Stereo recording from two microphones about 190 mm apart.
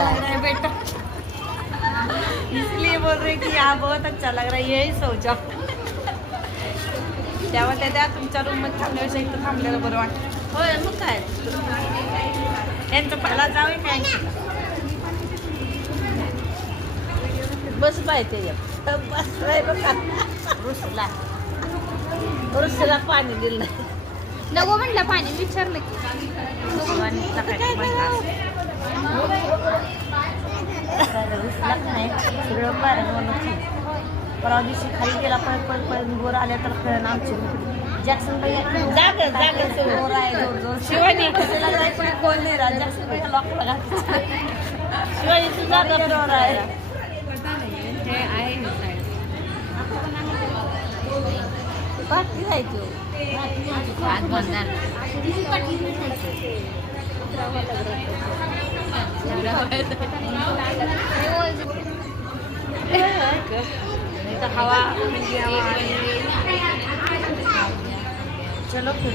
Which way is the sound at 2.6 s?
5° right (ahead or behind).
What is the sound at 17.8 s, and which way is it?
Speech, 20° right (ahead or behind).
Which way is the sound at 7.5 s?
Centre (ahead or behind).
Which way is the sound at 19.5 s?
25° right (ahead or behind).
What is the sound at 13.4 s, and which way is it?
Speech, 5° right (ahead or behind).